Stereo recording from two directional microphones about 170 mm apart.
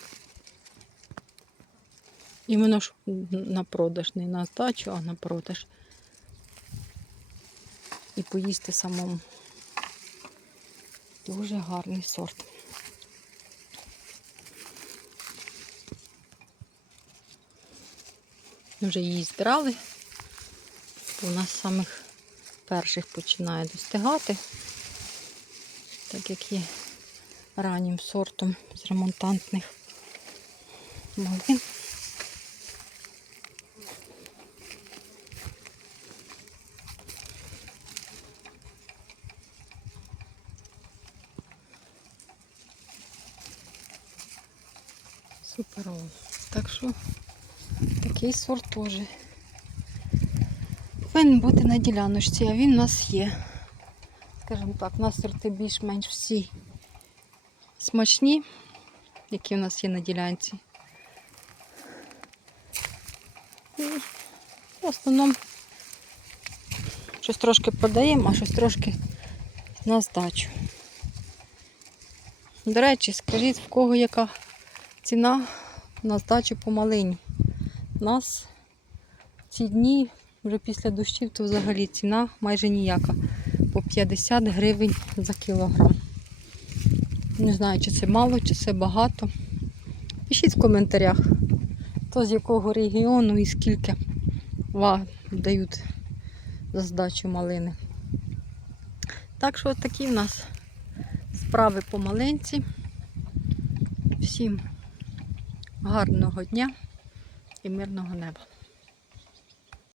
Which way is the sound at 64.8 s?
5° left (ahead or behind).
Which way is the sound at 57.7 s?
10° left (ahead or behind).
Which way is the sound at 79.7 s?
30° left (ahead or behind).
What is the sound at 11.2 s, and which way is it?
Speech, 5° right (ahead or behind).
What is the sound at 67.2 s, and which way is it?
Speech, centre (ahead or behind).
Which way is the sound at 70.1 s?
5° left (ahead or behind).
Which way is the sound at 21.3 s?
10° right (ahead or behind).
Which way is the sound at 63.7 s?
10° right (ahead or behind).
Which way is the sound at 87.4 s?
30° left (ahead or behind).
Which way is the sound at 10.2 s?
40° left (ahead or behind).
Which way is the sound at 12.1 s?
15° left (ahead or behind).